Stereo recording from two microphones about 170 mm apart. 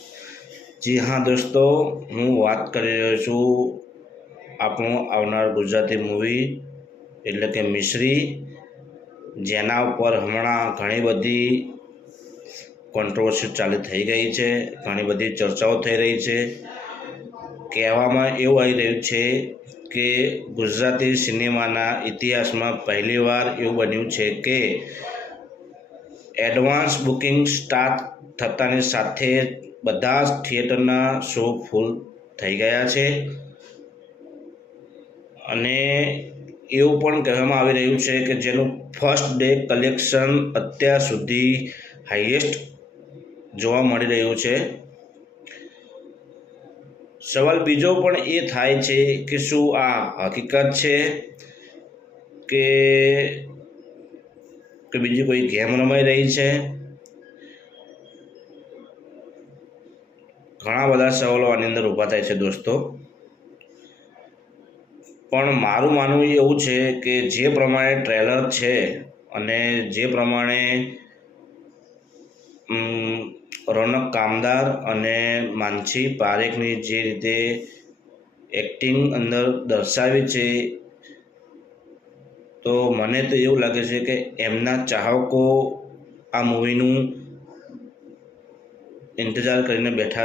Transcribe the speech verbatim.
જી હા દોસ્તો, હું વાત કરી રહ્યો છું આપણું આવનાર ગુજરાતી મૂવી એટલે કે મિશ્રી, જેના ઉપર હમણાં ઘણી બધી કોન્ટ્રોવર્સી ચાલુ થઈ ગઈ છે, ઘણી બધી ચર્ચાઓ થઈ રહી છે. કહેવામાં એવું આવી રહ્યું છે કે ગુજરાતી સિનેમાના ઇતિહાસમાં પહેલીવાર એવું બન્યું છે કે એડવાન્સ બુકિંગ સ્ટાર્ટ થતાની સાથે બધા જ થિયેટરના શો ફૂલ થઈ ગયા છે. અને એવું પણ કહેવામાં આવી રહ્યું છે કે જેનું ફર્સ્ટ ડે કલેક્શન અત્યાર સુધી હાઈએસ્ટ જોવા મળી રહ્યું છે. સવાલ બીજો પણ એ થાય છે કે શું આ હકીકત છે કે કે બીજી કોઈ ગેમ રમાઈ રહી છે? ઘણા બધા સવાલો આની અંદર ઊભા થાય છે દોસ્તો. પણ મારું માનવું એવું છે કે જે પ્રમાણે ટ્રેલર છે અને જે પ્રમાણે રોનક કામદાર અને માનસી પારેખની જે રીતે એક્ટિંગ અંદર દર્શાવી છે, તો મને તો એવું લાગે છે કે એમના ચાહકો આ મૂવીનું ઇંતજાર કરીને બેઠા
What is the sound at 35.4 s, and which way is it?
Speech, 60° left (ahead or behind).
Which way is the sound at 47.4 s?
15° right (ahead or behind).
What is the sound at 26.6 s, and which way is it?
Speech, 15° right (ahead or behind).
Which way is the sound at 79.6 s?
15° right (ahead or behind).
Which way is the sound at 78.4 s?
60° left (ahead or behind).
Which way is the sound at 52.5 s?
60° left (ahead or behind).